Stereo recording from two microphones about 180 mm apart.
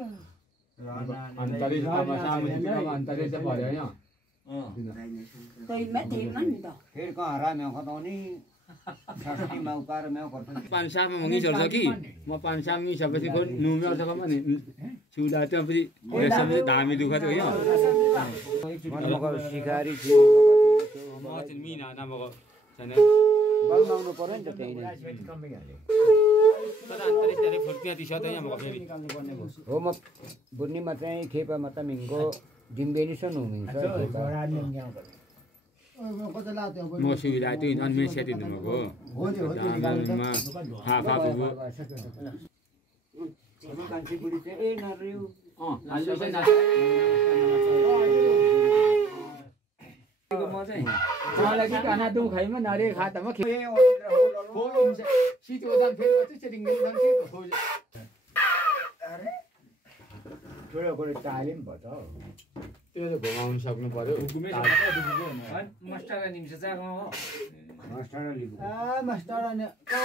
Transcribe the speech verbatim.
Antares sama-sama juga antares sepadanya. Tôi mẹ thêm nó nhiều. Thế có ra mèo có to ní. Sakti mau kar mèo có. Pansa memang ini saki. Mau pansa ini siapa sih kon numero siapa ni? Sudah tu apa sih? Biasa mesti dami tu kan tu ya. Mana mau sikari sih. Mau cilmina nama kau. Sana. Bal mang no koren tu kini. Tada antares dari furtiya di sana ya mau kiri. Oh mak bunyi matanya kepa mata minggu. Dimbeli sonu minggu. Mau sudah itu inan meset itu mau. Dalam mah apa apa. Ini kan si budi eh nariu. Oh, lalu saya nak. Kalau lagi karena tu kaya mana nari kata mak. Kau si tu orang perlu tu cering dengan siapa. Kalau kau talim betul. Itu gomang saknu pada. Gomang saknu ada juga. Master ni misal saya kau. Master ni. Ah, master ni.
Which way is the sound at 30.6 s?
15° right (ahead or behind).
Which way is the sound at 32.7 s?
10° right (ahead or behind).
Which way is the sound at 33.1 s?
35° right (ahead or behind).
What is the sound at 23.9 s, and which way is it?
Speech, 30° right (ahead or behind).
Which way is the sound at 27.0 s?
40° left (ahead or behind).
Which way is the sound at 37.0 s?
90° left.